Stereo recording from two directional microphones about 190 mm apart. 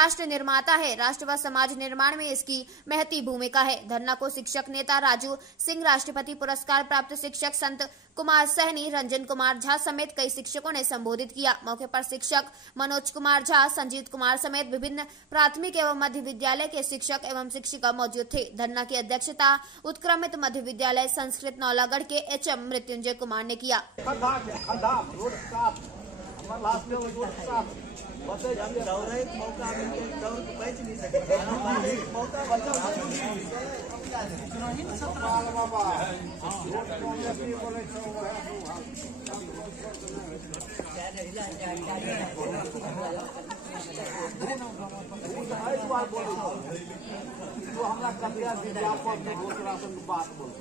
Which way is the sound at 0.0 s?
15° right (ahead or behind).